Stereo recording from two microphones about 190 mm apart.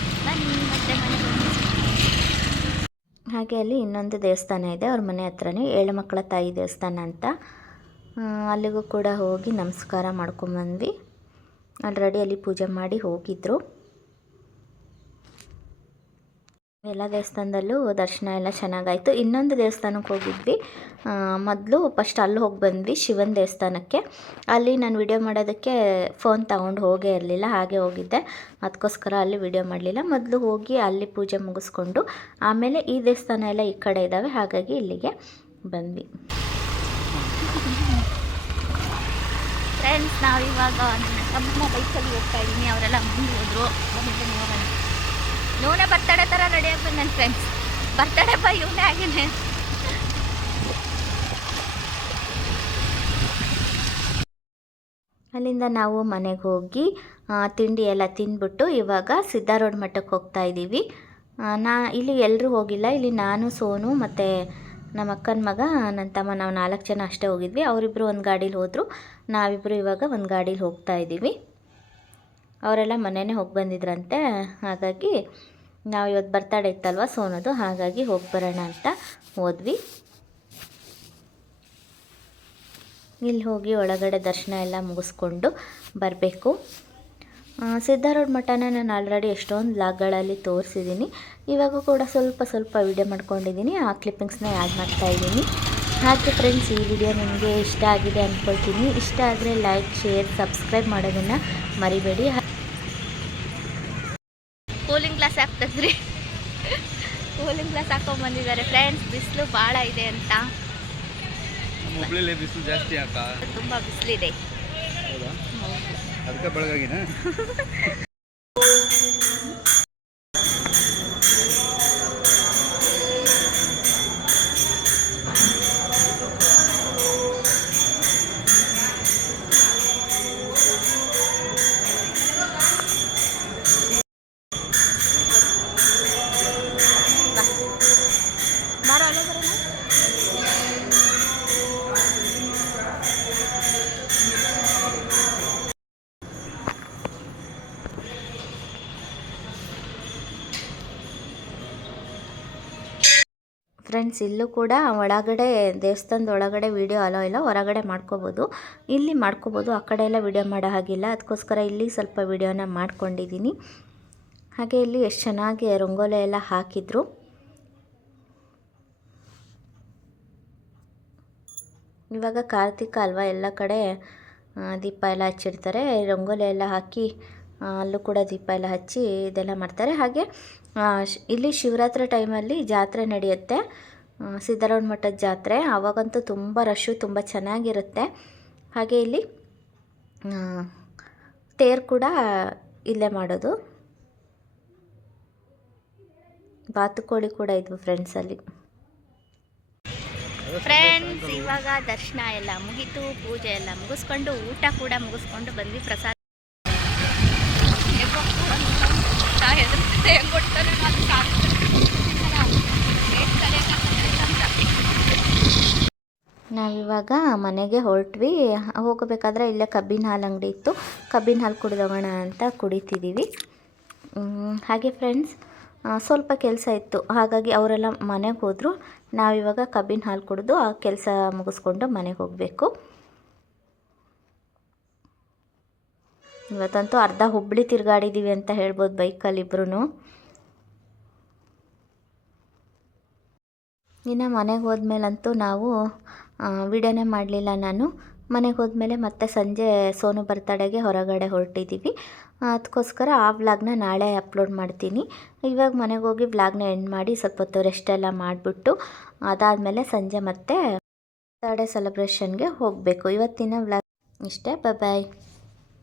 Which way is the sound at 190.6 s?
10° left (ahead or behind).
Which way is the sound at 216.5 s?
15° left (ahead or behind).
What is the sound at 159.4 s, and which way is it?
Speech, 10° left (ahead or behind).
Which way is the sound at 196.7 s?
15° left (ahead or behind).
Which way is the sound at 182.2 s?
Centre (ahead or behind).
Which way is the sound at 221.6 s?
10° left (ahead or behind).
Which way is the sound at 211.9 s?
5° left (ahead or behind).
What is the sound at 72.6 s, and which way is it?
A woman's voice, 5° left (ahead or behind).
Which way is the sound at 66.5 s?
5° left (ahead or behind).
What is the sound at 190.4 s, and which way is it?
A woman's voice, 5° right (ahead or behind).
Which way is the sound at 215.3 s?
Centre (ahead or behind).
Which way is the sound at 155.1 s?
15° left (ahead or behind).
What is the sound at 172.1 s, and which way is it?
Speech, 10° left (ahead or behind).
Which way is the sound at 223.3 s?
5° right (ahead or behind).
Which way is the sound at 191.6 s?
15° left (ahead or behind).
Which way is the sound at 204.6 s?
Centre (ahead or behind).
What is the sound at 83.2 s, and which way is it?
A woman's voice, 5° left (ahead or behind).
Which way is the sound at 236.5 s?
10° left (ahead or behind).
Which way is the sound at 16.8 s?
10° left (ahead or behind).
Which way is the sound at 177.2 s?
10° left (ahead or behind).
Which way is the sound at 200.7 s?
5° left (ahead or behind).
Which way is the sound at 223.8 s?
5° left (ahead or behind).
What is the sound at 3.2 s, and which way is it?
A woman's voice, 10° left (ahead or behind).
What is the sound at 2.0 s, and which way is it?
Vehicle, 60° right (ahead or behind).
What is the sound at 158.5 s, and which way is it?
Speech, 5° right (ahead or behind).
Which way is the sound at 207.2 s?
Centre (ahead or behind).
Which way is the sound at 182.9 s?
10° left (ahead or behind).